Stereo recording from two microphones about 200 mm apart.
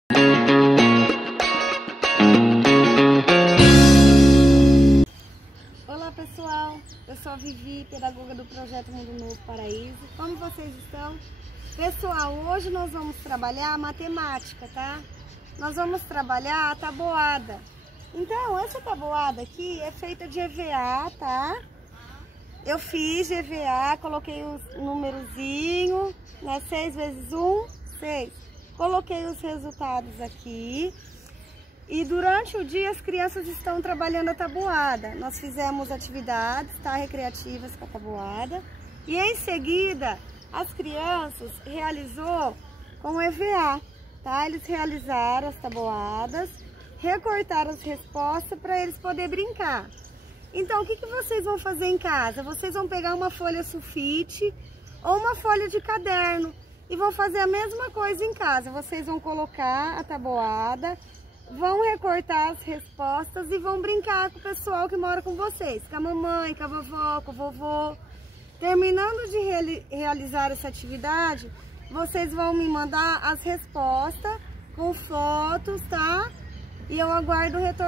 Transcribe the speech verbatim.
Olá pessoal, eu sou a Vivi, pedagoga do Projeto Mundo Novo Paraíso. Como vocês estão? Pessoal, hoje nós vamos trabalhar a matemática, tá? Nós vamos trabalhar a tabuada. Então, essa tabuada aqui é feita de E V A, tá? Eu fiz de E V A, coloquei os númerozinhos, né? seis vezes um, seis. Coloquei os resultados aqui. E durante o dia as crianças estão trabalhando a tabuada. Nós fizemos atividades, tá? Recreativas com a tabuada. E em seguida, as crianças realizou com o E V A, tá? Eles realizaram as tabuadas, recortaram as respostas para eles poderem brincar. Então, o que, que vocês vão fazer em casa? Vocês vão pegar uma folha sulfite ou uma folha de caderno e vão fazer a mesma coisa em casa. Vocês vão colocar a tabuada, vão recortar as respostas e vão brincar com o pessoal que mora com vocês, com a mamãe, com a vovó, com o vovô. Terminando de reali- realizar essa atividade, vocês vão me mandar as respostas com fotos, tá? E eu aguardo o retorno.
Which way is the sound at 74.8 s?
20° right (ahead or behind).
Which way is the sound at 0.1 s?
Centre (ahead or behind).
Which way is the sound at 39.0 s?
10° right (ahead or behind).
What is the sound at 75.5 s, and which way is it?
A woman's voice, 10° right (ahead or behind).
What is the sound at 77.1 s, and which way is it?
A woman's voice, 15° right (ahead or behind).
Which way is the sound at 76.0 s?
20° right (ahead or behind).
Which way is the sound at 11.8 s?
15° right (ahead or behind).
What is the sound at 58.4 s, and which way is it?
A woman's voice, 10° right (ahead or behind).